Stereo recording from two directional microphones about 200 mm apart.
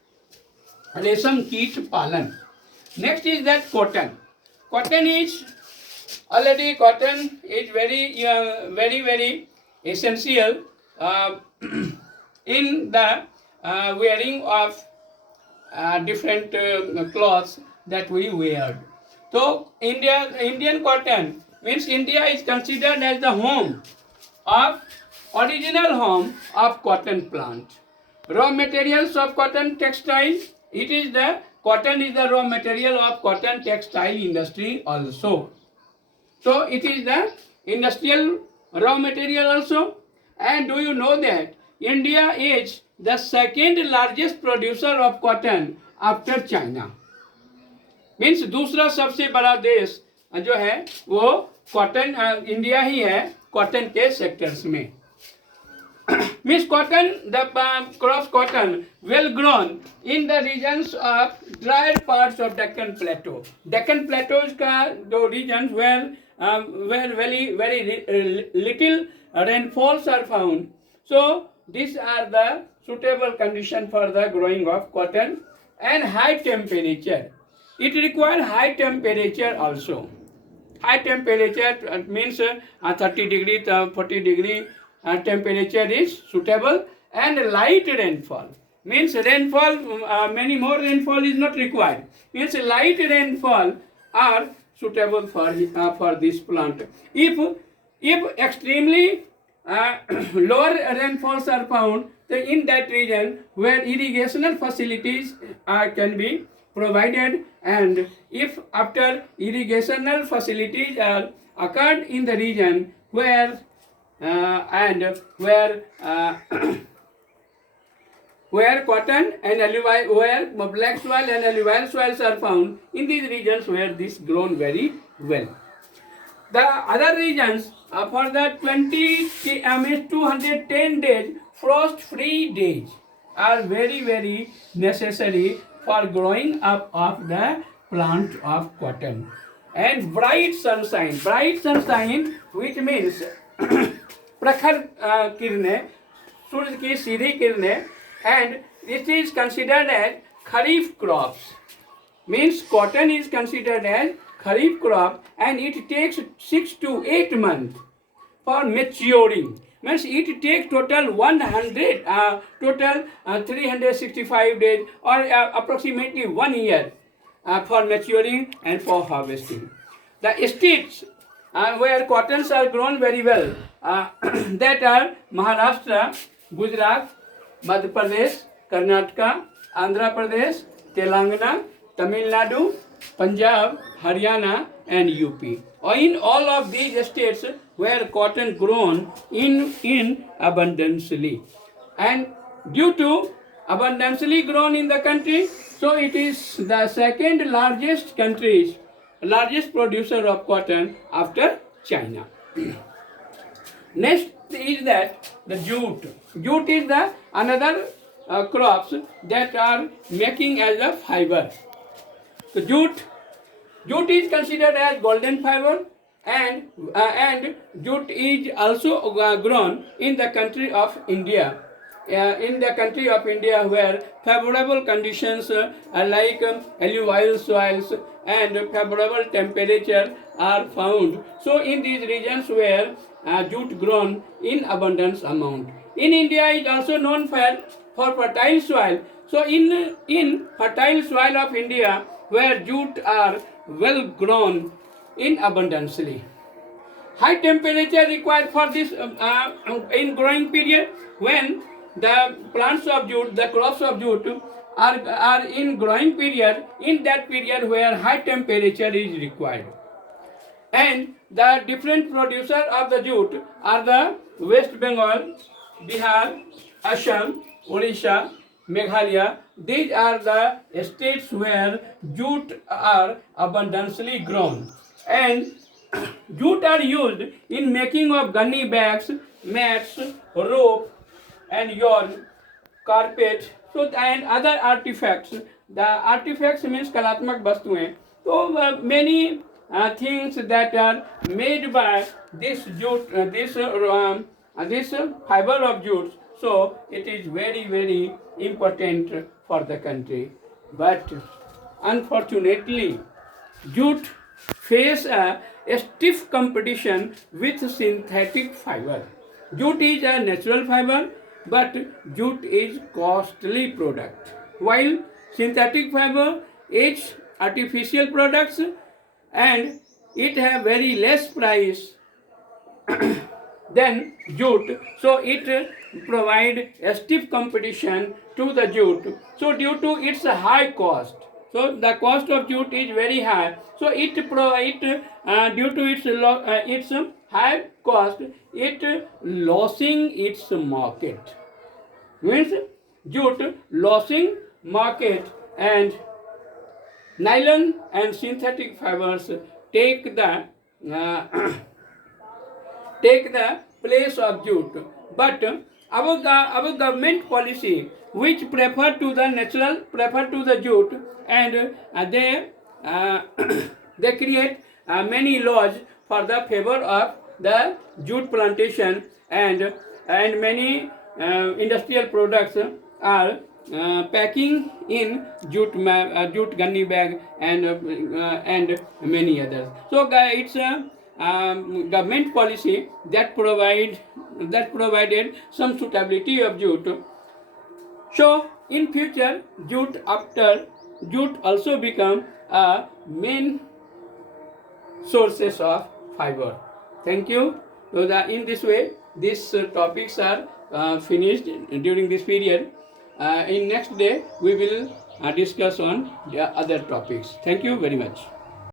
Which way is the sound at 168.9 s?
10° left (ahead or behind).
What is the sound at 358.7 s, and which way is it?
A man's voice, 25° left (ahead or behind).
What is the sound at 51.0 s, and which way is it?
Speech, centre (ahead or behind).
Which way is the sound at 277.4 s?
10° right (ahead or behind).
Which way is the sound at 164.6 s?
30° left (ahead or behind).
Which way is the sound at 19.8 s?
15° right (ahead or behind).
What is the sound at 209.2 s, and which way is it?
Speech, 30° left (ahead or behind).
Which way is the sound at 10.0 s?
35° right (ahead or behind).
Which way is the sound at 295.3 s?
30° left (ahead or behind).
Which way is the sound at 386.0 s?
25° left (ahead or behind).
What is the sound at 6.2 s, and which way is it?
Speech, 20° right (ahead or behind).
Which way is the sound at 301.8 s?
45° left (ahead or behind).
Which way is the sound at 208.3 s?
20° left (ahead or behind).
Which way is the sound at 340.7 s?
25° left (ahead or behind).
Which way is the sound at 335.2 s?
25° left (ahead or behind).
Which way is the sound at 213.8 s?
5° left (ahead or behind).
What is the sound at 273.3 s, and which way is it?
Speech, 20° right (ahead or behind).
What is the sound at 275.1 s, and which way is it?
Speech, 15° right (ahead or behind).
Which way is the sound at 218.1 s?
25° left (ahead or behind).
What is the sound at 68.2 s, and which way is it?
Speech, 25° left (ahead or behind).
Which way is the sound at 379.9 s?
25° left (ahead or behind).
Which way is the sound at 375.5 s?
30° left (ahead or behind).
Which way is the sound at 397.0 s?
15° left (ahead or behind).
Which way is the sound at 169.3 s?
30° left (ahead or behind).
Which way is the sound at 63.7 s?
15° left (ahead or behind).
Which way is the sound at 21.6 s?
20° right (ahead or behind).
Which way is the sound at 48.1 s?
25° left (ahead or behind).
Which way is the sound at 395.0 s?
15° left (ahead or behind).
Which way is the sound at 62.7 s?
5° left (ahead or behind).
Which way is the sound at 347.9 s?
20° left (ahead or behind).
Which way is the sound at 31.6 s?
15° left (ahead or behind).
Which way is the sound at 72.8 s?
20° left (ahead or behind).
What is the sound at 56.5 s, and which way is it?
Speech, 10° left (ahead or behind).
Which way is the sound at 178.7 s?
10° left (ahead or behind).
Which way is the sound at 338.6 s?
20° left (ahead or behind).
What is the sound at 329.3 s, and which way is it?
Speech, 20° left (ahead or behind).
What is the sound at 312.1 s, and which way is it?
A woman's voice, 20° left (ahead or behind).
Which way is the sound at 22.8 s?
10° right (ahead or behind).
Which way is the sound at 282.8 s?
30° left (ahead or behind).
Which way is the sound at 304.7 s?
10° left (ahead or behind).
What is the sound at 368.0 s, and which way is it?
Speech, 10° left (ahead or behind).